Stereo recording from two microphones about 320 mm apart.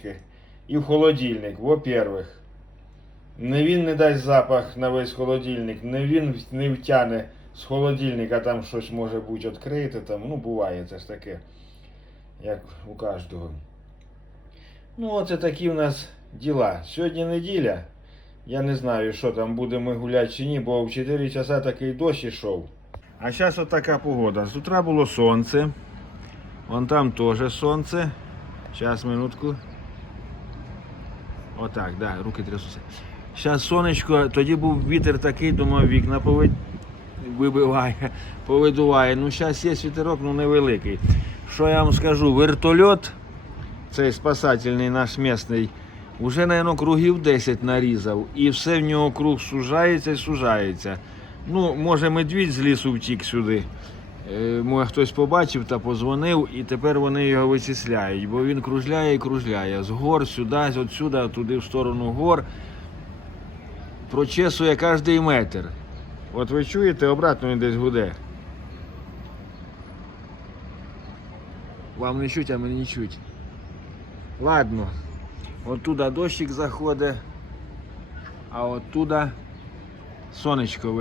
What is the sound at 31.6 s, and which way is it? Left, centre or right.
A man's voice, centre.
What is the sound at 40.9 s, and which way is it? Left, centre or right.
Speech, right.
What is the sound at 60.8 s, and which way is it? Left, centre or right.
Speech, centre.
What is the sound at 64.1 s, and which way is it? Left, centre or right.
Speech, centre.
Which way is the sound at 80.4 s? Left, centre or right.
Centre.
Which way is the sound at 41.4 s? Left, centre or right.
Centre.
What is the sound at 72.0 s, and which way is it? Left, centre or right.
Speech, centre.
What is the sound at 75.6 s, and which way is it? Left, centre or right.
Speech, centre.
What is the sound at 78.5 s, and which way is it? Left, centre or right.
Speech, centre.